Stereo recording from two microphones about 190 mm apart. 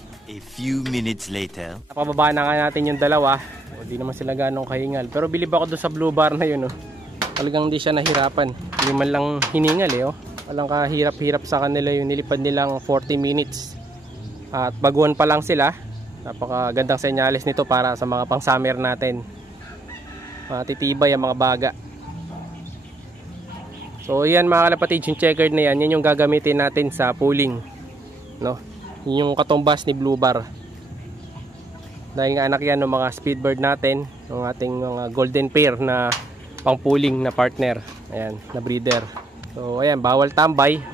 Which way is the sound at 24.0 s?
15° right (ahead or behind).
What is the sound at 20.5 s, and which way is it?
Speech, 15° right (ahead or behind).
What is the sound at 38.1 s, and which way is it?
Speech, 15° right (ahead or behind).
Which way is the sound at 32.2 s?
20° right (ahead or behind).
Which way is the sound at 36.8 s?
5° left (ahead or behind).